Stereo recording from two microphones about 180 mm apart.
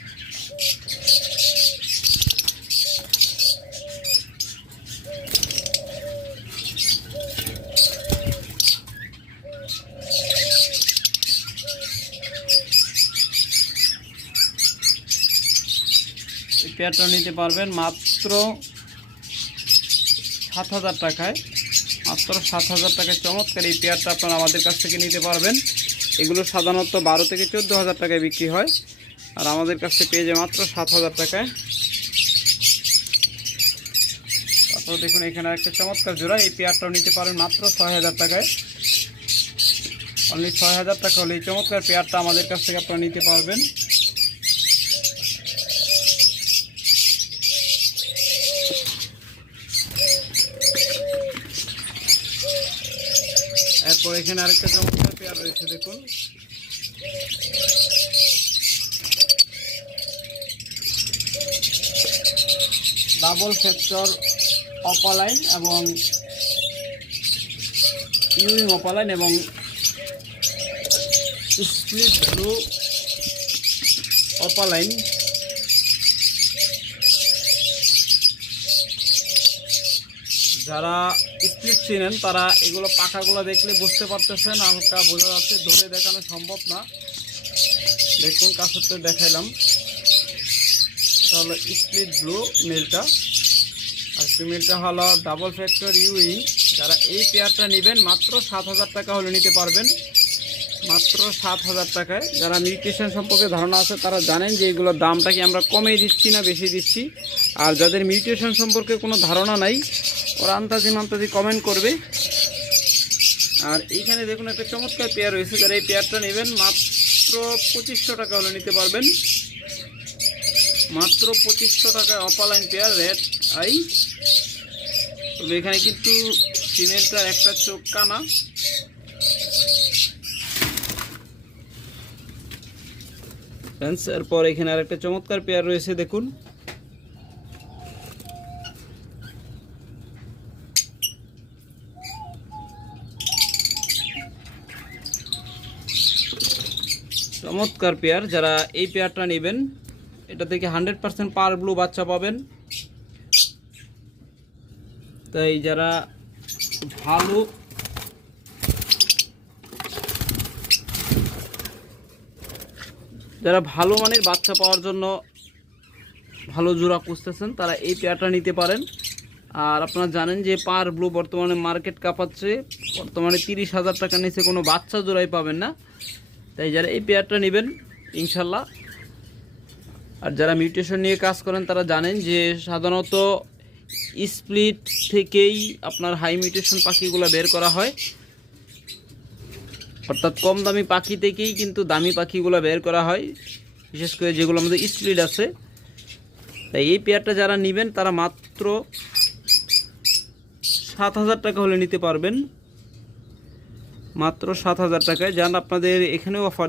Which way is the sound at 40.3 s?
15° left (ahead or behind).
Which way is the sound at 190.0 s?
5° left (ahead or behind).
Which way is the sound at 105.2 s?
Centre (ahead or behind).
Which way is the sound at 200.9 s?
Centre (ahead or behind).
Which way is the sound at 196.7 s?
5° right (ahead or behind).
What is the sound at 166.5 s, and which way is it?
Speech, 5° left (ahead or behind).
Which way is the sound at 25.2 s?
25° left (ahead or behind).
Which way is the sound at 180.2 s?
5° left (ahead or behind).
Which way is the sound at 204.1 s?
15° right (ahead or behind).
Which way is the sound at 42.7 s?
25° left (ahead or behind).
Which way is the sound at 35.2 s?
10° left (ahead or behind).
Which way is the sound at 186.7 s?
15° left (ahead or behind).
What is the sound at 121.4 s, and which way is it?
Speech, 10° right (ahead or behind).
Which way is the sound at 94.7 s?
5° right (ahead or behind).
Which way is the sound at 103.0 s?
15° right (ahead or behind).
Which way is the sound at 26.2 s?
10° left (ahead or behind).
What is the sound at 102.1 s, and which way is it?
Speech, 20° left (ahead or behind).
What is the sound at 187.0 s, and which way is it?
Speech, 5° left (ahead or behind).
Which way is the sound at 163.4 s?
10° right (ahead or behind).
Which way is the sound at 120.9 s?
Centre (ahead or behind).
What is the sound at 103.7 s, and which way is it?
A man's voice, 25° right (ahead or behind).